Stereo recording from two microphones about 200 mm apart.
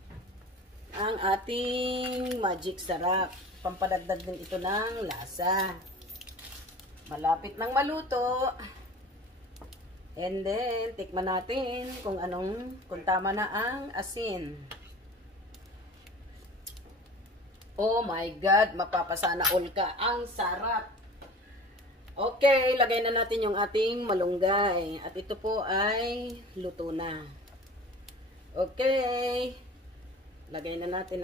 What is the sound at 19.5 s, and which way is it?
A woman's voice, 25° right (ahead or behind).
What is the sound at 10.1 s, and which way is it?
Speech, 20° right (ahead or behind).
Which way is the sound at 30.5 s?
25° right (ahead or behind).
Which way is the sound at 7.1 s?
10° right (ahead or behind).